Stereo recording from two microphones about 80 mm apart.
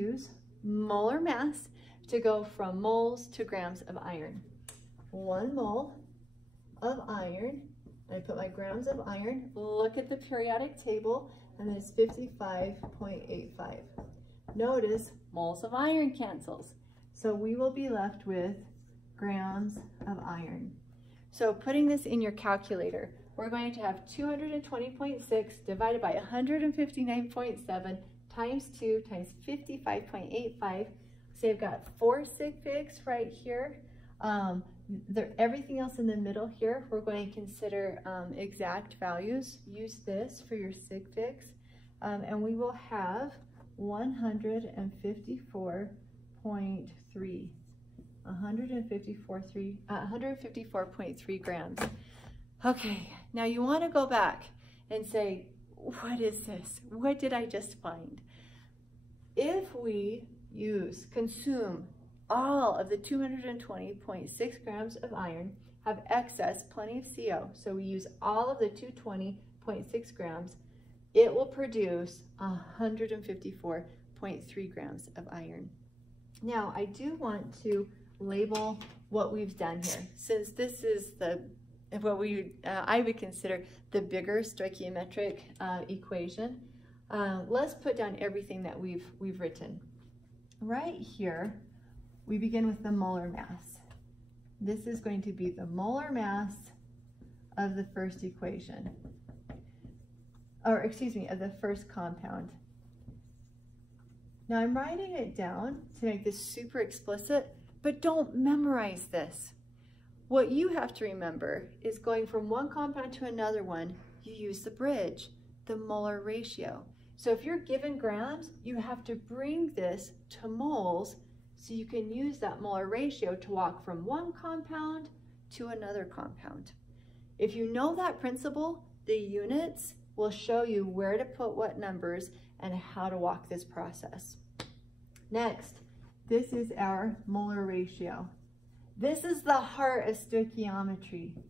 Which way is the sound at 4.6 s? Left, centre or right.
Left.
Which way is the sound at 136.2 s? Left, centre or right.
Left.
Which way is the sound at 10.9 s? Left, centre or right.
Left.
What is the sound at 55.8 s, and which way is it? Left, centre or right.
A woman's voice, right.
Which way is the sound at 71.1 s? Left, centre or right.
Centre.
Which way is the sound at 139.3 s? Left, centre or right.
Centre.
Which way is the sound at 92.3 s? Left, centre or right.
Centre.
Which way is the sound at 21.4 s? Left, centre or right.
Centre.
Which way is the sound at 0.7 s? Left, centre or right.
Centre.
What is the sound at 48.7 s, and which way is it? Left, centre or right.
A woman's voice, left.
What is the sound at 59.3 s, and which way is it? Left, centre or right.
A woman's voice, centre.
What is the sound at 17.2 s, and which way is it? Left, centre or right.
A woman's voice, left.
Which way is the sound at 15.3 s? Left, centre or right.
Left.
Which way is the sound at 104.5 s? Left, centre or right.
Centre.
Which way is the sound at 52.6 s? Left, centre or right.
Centre.